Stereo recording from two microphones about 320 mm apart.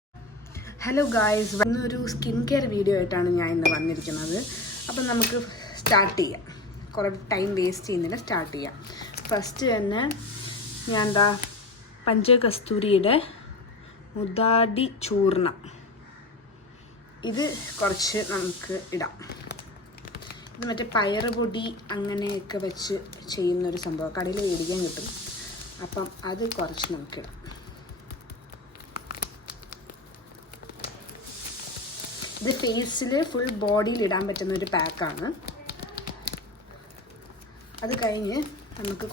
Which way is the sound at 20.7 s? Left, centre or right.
Centre.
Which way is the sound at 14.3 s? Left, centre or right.
Centre.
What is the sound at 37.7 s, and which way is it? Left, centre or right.
Speech, centre.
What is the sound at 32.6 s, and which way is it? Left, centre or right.
Speech, centre.